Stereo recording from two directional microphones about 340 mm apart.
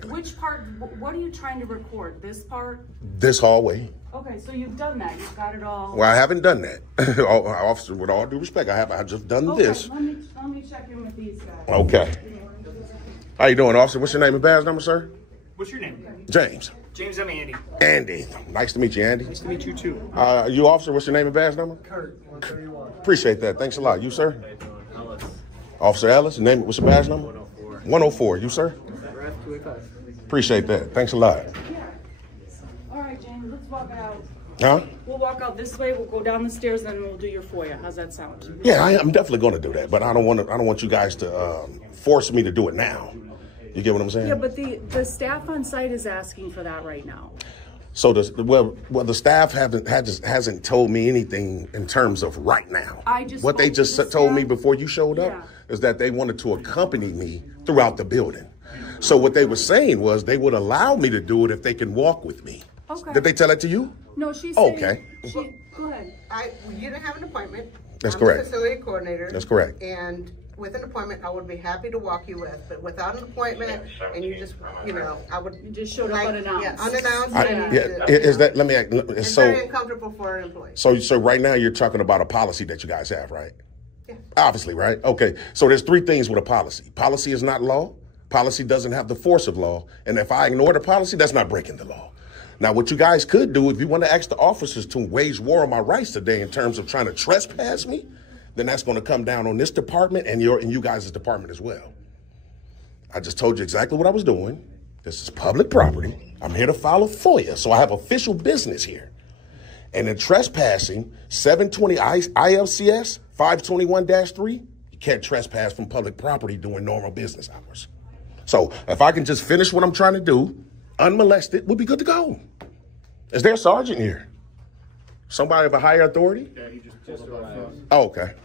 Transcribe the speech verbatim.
Which part, what are you trying to record? This part? This hallway. Okay, so you've done that. You've got it all. Well, I haven't done that. Officer, with all due respect, I have. I just done okay, this. Let me let me check in with these guys. Okay. How you doing, officer? What's your name and badge number, sir? What's your name? James. James, I'm Andy. Andy. Nice to meet you, Andy. Nice to meet you, too. Uh, you, officer, what's your name and badge number? Kurt, one thirty-one. Appreciate that. Thanks a lot. You, sir? How you doing? Ellis. Officer Ellis. Name, what's your badge number? one oh four. one oh four. You, sir? two eighty-five. Appreciate that. Thanks a lot. Yeah. All right, James, let's walk out. Huh? We'll walk out this way. We'll go down the stairs, and then we'll do your FOIA. How's that sound? Yeah, I, I'm definitely going to do that, but I don't want to. I don't want you guys to um, force me to do it now. You get what I'm saying? Yeah, but the, the staff on site is asking for that right now. So the well, well, the staff haven't had just hasn't told me anything in terms of right now. I just what they just the told staff. me before you showed up yeah. is that they wanted to accompany me throughout the building. So what they were saying was they would allow me to do it if they can walk with me. Okay. Did they tell that to you? No, she's saying, okay. She, go ahead. I you didn't have an appointment. That's I'm correct. The facility coordinator. That's correct. And with an appointment, I would be happy to walk you with, but without an appointment, and you just, you know, I would you just showed like, up unannounced. Yeah, unannounced. I, yeah, yeah. Is that? Let me. It's so very uncomfortable for an employee. So, so right now you're talking about a policy that you guys have, right? Yeah. Obviously, right? Okay. So there's three things with a policy. Policy is not law. Policy doesn't have the force of law, and if I ignore the policy, that's not breaking the law. Now, what you guys could do, if you want to ask the officers to wage war on my rights today in terms of trying to trespass me, then that's going to come down on this department and your and you guys' department as well. I just told you exactly what I was doing. This is public property. I'm here to file a FOIA, so I have official business here. And in trespassing, seven twenty I L C S five twenty-one dash three, you can't trespass from public property during normal business hours. So if I can just finish what I'm trying to do, unmolested, we'll be good to go. Is there a sergeant here? Somebody of a higher authority? Yeah, he just pulled up. Oh, okay.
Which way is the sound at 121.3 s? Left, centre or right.
Left.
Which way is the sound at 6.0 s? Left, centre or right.
Centre.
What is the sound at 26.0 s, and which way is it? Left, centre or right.
Speech, centre.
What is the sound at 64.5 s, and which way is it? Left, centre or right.
Speech, centre.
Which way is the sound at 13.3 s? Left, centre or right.
Centre.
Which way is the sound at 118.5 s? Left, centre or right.
Centre.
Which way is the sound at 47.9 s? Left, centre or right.
Centre.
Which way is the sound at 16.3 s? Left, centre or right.
Centre.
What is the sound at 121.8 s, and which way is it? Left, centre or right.
Speech, left.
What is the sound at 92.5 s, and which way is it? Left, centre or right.
A man's voice, centre.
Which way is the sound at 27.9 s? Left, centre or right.
Centre.